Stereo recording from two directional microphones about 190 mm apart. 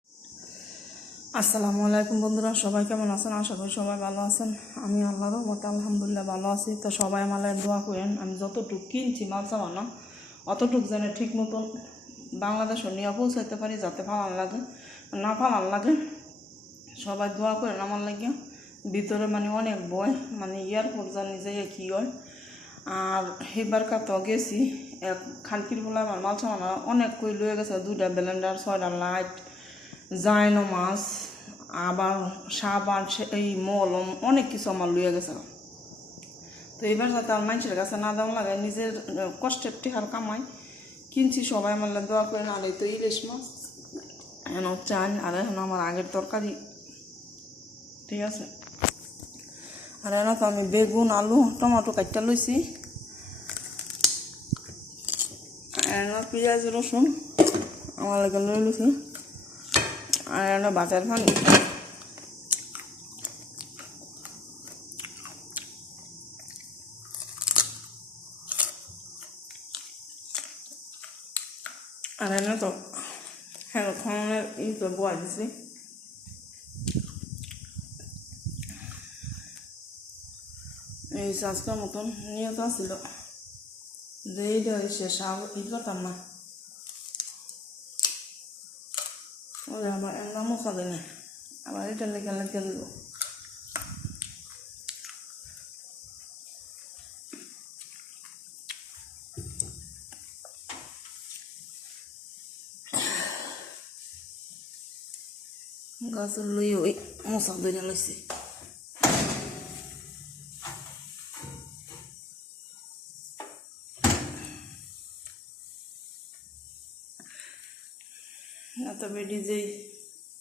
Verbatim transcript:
আসসালামু আলাইকুম বন্ধুরা, সবাই কেমন আছেন? আশা করি সবাই ভালো আছেন। আমি আল্লাহর রহমতে আলহামদুলিল্লাহ ভালো আছি। তো সবাই আমার দোয়া করেন, আমি যতটুকু কিনছি মাল সামানো অতটুকু যেন ঠিক মতন বাংলাদেশও নিয়ে পৌঁছাইতে পারি, যাতে ফালান লাগে না ফালান লাগে। সবাই দোয়া করেন আমার লাগে। ভিতরে মানে অনেক ভয়, মানে এয়ারপোর্ট জানি যাইয়া কী হয়। আর এবার কাতো গেছি এক খানকির বলে আমার মাল সামানো অনেক কই লয়ে গেছে, দুইটা ব্লেন্ডার, ছয়টা লাইট, জায়নো মাছ, আবার সাবান, এই মলম, অনেক কিছু আমার লইয়া গেছে। তো এবার যাতে আর মানুষের কাছে না দেওয়া লাগে, নিজের কষ্টের টেকার কামাই কিনছি। সবাই আমার দোয়া করেন। আর এই তো ইলিশ মাছ হেন চান, আর এখন আমার আগের তরকারি, ঠিক আছে। আর এখন তো আমি বেগুন, আলু, টমেটো কাটটা লইছি, পেঁয়াজ, রসুন আমার লাগে লই লইছি। আর একটা বাজার পানি, আর এনে তো হ্যাঁ খাওয়ানোর ই তো বয়া দিছি। এই আজকের মতন নিয়ত আসছিল যে এইটা শেষ ই করতাম না, ওই আমার একটা মশা দেয় না, আবার এটা লেগে লেগে দিব। গাছের লই ওই মশা ধরে লইছে। না তো বেডি যেই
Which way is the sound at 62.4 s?
10° right (ahead or behind).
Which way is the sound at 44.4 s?
10° left (ahead or behind).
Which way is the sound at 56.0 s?
10° left (ahead or behind).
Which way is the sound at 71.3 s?
5° left (ahead or behind).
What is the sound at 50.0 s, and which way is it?
Speech, 15° right (ahead or behind).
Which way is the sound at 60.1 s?
Centre (ahead or behind).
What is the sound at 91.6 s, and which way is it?
Speech, centre (ahead or behind).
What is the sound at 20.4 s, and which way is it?
Speech, centre (ahead or behind).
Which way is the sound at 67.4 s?
5° right (ahead or behind).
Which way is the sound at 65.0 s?
10° right (ahead or behind).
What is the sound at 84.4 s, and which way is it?
Speech, 15° left (ahead or behind).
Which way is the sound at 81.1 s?
Centre (ahead or behind).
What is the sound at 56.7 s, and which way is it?
Speech, 5° right (ahead or behind).